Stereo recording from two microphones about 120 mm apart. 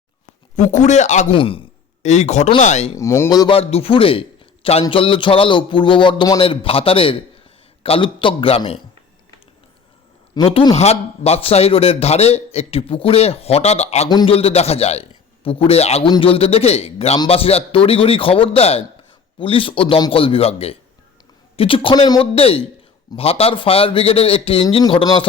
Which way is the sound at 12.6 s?
50° left (ahead or behind).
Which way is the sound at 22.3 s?
55° left (ahead or behind).